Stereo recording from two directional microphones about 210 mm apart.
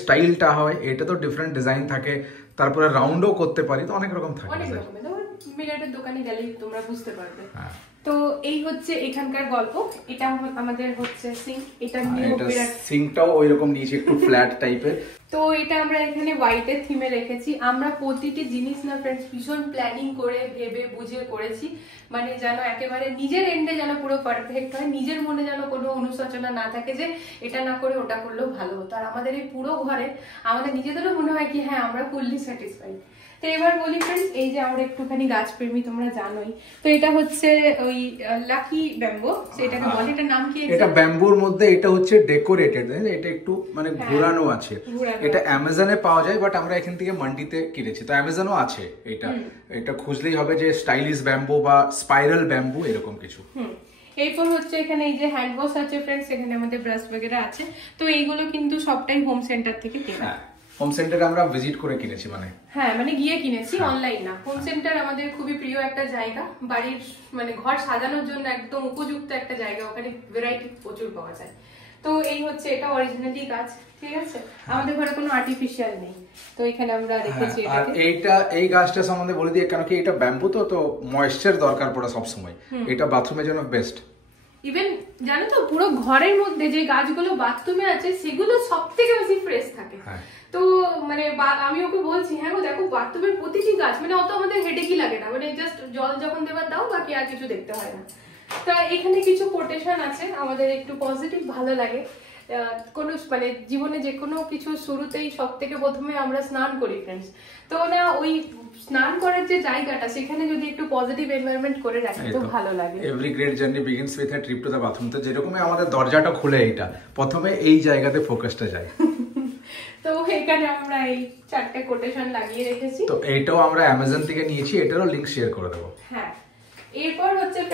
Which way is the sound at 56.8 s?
40° right (ahead or behind).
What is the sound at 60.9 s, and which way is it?
Speech, 5° left (ahead or behind).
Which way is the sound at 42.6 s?
10° left (ahead or behind).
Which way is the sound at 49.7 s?
10° left (ahead or behind).